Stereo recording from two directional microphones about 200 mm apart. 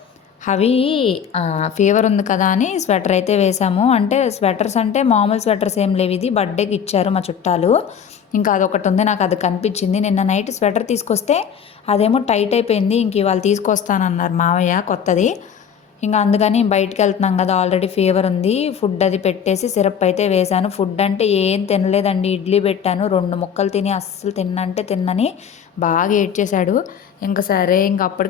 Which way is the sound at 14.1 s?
40° left (ahead or behind).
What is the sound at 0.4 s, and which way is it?
A woman's voice, 35° left (ahead or behind).